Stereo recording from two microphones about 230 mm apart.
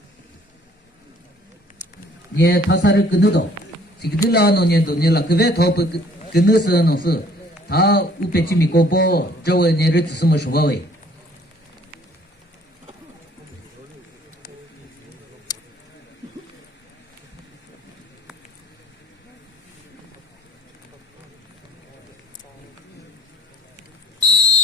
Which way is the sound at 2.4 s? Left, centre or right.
Left.